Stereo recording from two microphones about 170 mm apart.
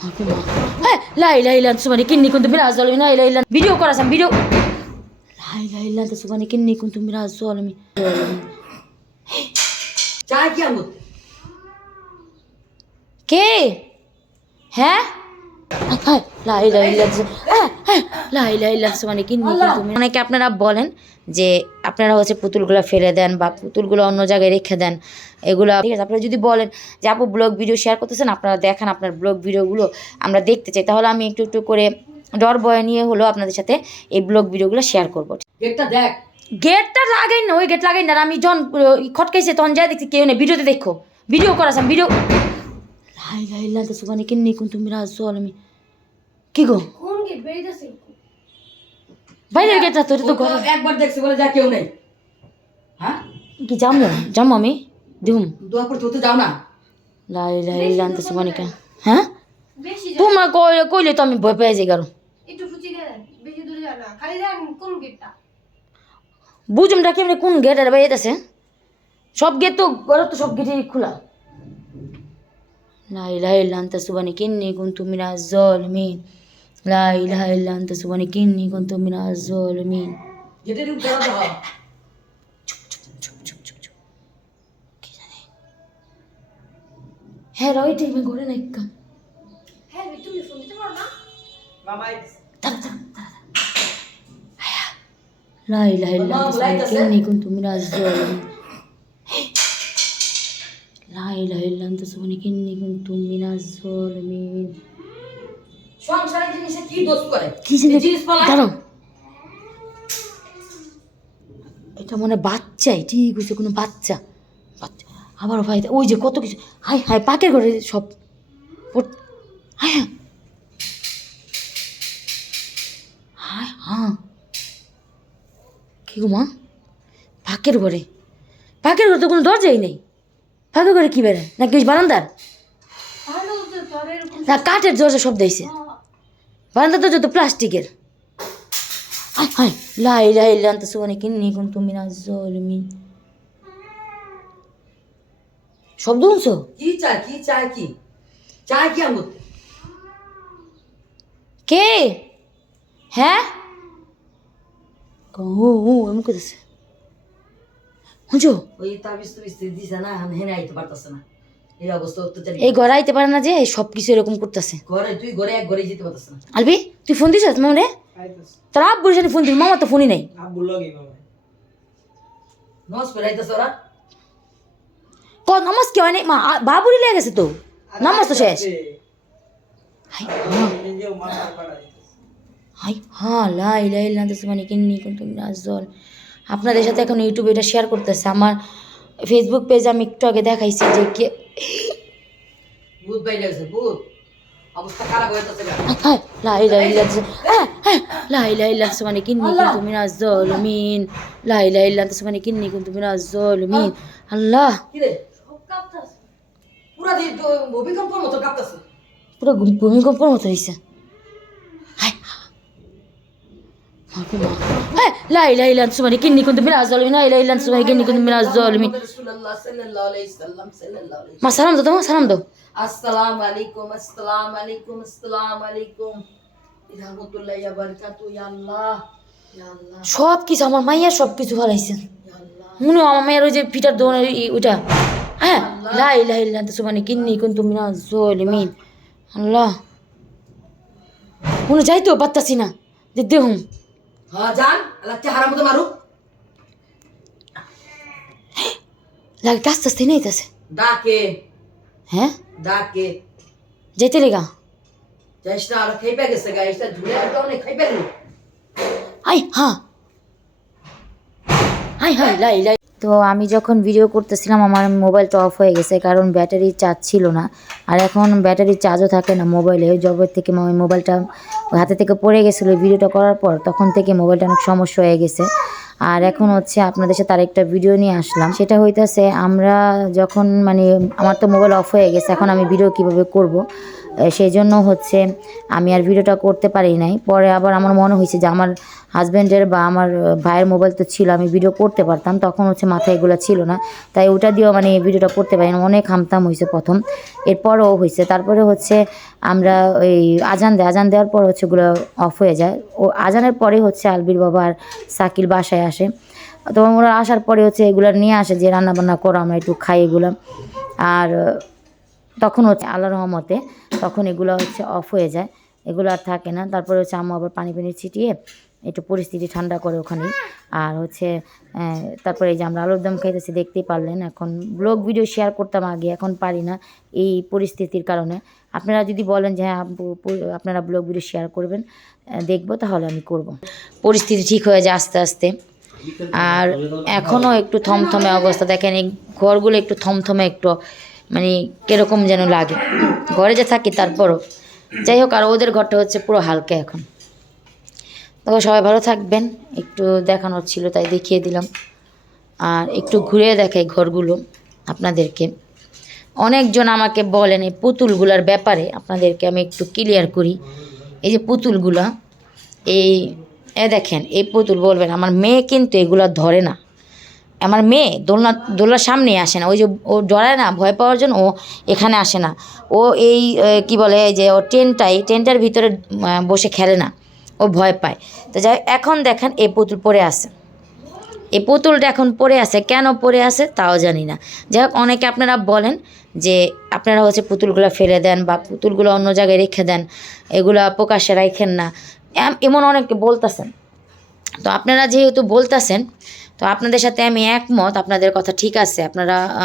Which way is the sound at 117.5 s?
5° left (ahead or behind).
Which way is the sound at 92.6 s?
25° left (ahead or behind).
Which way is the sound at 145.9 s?
20° left (ahead or behind).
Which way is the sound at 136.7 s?
5° left (ahead or behind).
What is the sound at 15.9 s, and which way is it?
Speech, 20° left (ahead or behind).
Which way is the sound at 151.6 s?
Centre (ahead or behind).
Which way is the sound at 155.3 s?
30° left (ahead or behind).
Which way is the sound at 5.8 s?
15° right (ahead or behind).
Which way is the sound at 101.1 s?
10° left (ahead or behind).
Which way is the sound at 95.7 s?
15° left (ahead or behind).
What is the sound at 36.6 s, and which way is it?
A woman's voice, centre (ahead or behind).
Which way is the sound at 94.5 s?
15° left (ahead or behind).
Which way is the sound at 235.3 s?
Centre (ahead or behind).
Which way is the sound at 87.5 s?
20° left (ahead or behind).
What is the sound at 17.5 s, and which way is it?
Speech, 15° left (ahead or behind).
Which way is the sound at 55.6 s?
20° left (ahead or behind).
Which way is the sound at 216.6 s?
20° right (ahead or behind).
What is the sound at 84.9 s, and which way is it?
Whispering, 15° left (ahead or behind).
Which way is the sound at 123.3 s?
5° left (ahead or behind).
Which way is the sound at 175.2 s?
10° left (ahead or behind).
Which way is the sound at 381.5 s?
5° right (ahead or behind).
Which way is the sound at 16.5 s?
5° left (ahead or behind).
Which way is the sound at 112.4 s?
15° left (ahead or behind).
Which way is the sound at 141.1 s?
5° right (ahead or behind).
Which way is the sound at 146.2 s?
30° left (ahead or behind).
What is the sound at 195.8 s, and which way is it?
A woman's voice, 20° left (ahead or behind).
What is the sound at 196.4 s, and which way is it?
A woman's voice, centre (ahead or behind).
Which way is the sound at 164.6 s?
5° left (ahead or behind).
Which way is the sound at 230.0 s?
Centre (ahead or behind).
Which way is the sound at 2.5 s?
20° right (ahead or behind).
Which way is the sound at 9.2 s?
15° left (ahead or behind).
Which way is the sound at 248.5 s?
Centre (ahead or behind).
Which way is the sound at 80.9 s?
15° left (ahead or behind).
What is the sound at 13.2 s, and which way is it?
A woman's voice, centre (ahead or behind).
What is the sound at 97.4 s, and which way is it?
A woman's voice, 15° left (ahead or behind).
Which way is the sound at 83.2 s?
15° left (ahead or behind).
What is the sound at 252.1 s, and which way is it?
A woman's voice, 5° left (ahead or behind).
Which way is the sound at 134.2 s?
5° left (ahead or behind).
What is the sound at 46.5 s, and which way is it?
A woman's voice, 5° right (ahead or behind).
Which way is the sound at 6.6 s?
5° left (ahead or behind).